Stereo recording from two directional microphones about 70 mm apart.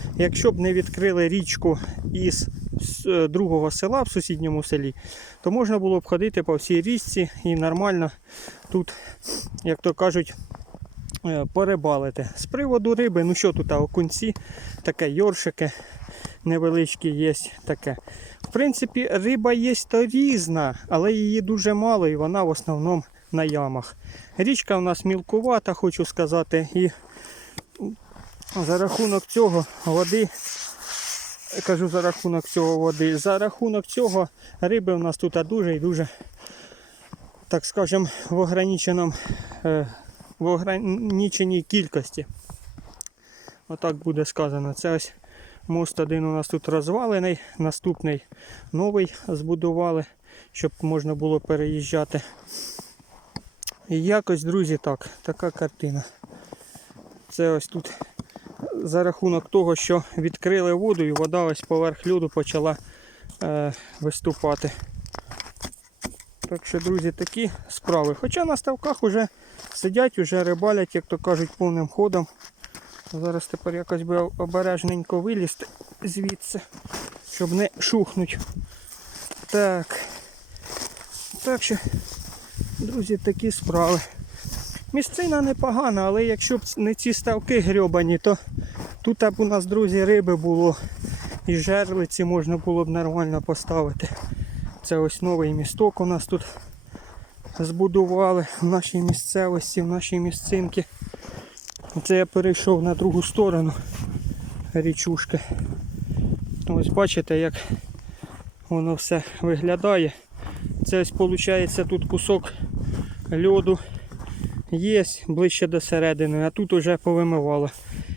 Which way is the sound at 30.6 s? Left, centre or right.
Centre.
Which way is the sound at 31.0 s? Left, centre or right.
Centre.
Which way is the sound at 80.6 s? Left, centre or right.
Left.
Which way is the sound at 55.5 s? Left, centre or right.
Right.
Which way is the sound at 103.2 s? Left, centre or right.
Right.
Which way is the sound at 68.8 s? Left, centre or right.
Right.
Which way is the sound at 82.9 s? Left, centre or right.
Right.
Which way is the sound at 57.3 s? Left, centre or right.
Right.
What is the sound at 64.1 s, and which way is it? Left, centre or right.
Speech, right.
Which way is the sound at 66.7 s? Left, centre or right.
Right.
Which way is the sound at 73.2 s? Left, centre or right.
Right.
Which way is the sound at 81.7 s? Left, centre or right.
Right.